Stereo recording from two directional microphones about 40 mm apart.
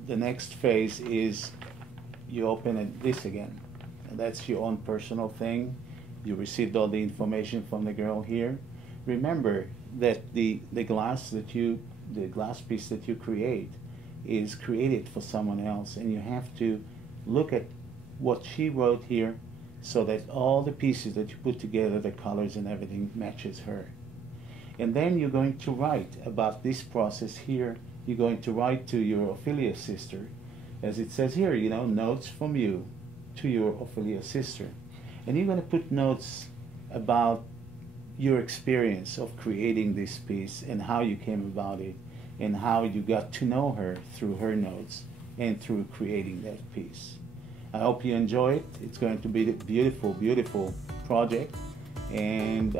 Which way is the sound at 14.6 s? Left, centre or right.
Centre.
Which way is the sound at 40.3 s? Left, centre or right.
Centre.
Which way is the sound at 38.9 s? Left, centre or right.
Left.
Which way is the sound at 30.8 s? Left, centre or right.
Centre.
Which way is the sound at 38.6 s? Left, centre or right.
Centre.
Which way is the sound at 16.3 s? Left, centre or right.
Centre.